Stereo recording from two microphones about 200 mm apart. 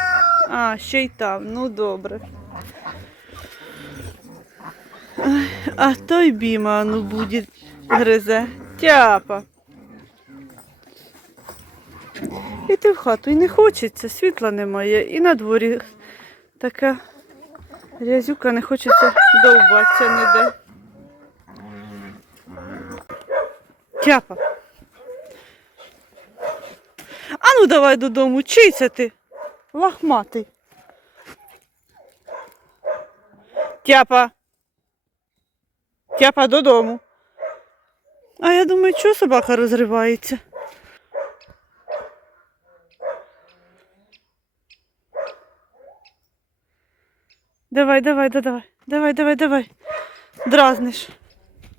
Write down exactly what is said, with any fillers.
А, ще й там, ну добре. А той Біма, ну, буде гризе. Тяпа. Іти в хату і не хочеться, світла немає. І на дворі така грязюка, не хочеться довбатися ніде. Тяпа. А ну давай додому, чий це ти? Лахматий. Тяпа. Тяпа, додому. А я думаю, чого собака розривається? Давай, давай, давай, давай, давай, давай. Дразниш.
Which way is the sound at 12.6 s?
15° left (ahead or behind).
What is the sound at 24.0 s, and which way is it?
Chicken, 5° left (ahead or behind).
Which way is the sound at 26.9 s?
Centre (ahead or behind).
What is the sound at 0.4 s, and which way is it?
Speech, 5° left (ahead or behind).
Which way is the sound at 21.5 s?
Centre (ahead or behind).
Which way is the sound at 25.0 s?
30° right (ahead or behind).